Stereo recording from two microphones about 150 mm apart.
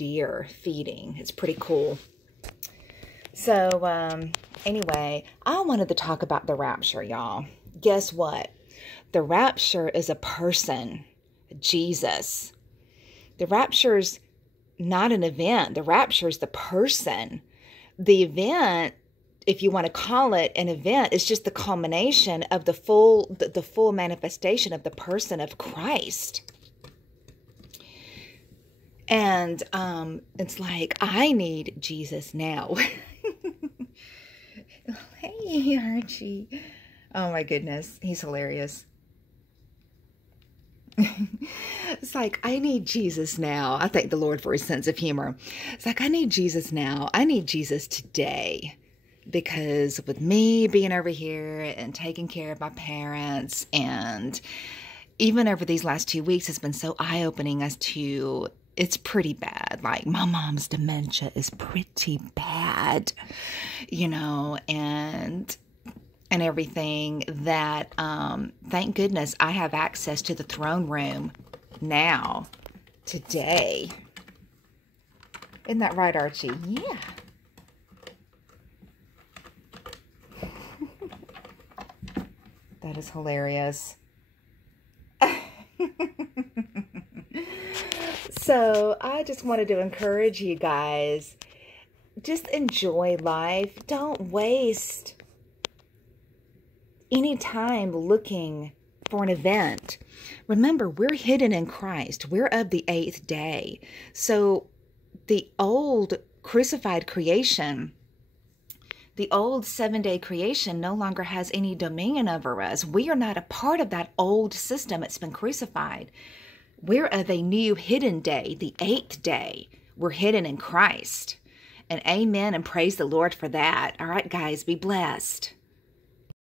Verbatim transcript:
deer feeding. It's pretty cool. So, um, anyway, I wanted to talk about the rapture, y'all. Guess what? The rapture is a person, Jesus. The rapture's not an event. The rapture is the person. The event, if you want to call it an event, is just the culmination of the full, the, the full manifestation of the person of Christ. And um, it's like, I need Jesus now. Hey, Archie. Oh, my goodness. He's hilarious. It's like, I need Jesus now. I thank the Lord for his sense of humor. It's like, I need Jesus now. I need Jesus today. Because with me being over here and taking care of my parents, and even over these last two weeks, it's been so eye-opening as to, it's pretty bad. Like, my mom's dementia is pretty bad, you know, and... and everything that, um, thank goodness I have access to the throne room now, today. Isn't that right, Archie? Yeah. That is hilarious. So, I just wanted to encourage you guys, just enjoy life. Don't waste any time looking for an event. Remember, we're hidden in Christ. We're of the eighth day. So the old crucified creation, the old seven-day creation no longer has any dominion over us. We are not a part of that old system. It's been crucified. We're of a new hidden day, the eighth day. We're hidden in Christ. And amen and praise the Lord for that. All right, guys, be blessed.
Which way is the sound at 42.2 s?
10° left (ahead or behind).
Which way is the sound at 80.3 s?
30° left (ahead or behind).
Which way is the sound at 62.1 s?
30° right (ahead or behind).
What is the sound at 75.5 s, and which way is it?
Speech, 30° left (ahead or behind).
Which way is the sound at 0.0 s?
15° left (ahead or behind).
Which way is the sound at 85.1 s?
30° left (ahead or behind).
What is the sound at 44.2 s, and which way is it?
Speech, 20° left (ahead or behind).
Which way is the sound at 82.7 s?
35° left (ahead or behind).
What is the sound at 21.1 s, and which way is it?
A woman's voice, centre (ahead or behind).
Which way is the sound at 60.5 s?
25° right (ahead or behind).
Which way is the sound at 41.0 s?
15° left (ahead or behind).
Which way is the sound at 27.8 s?
5° right (ahead or behind).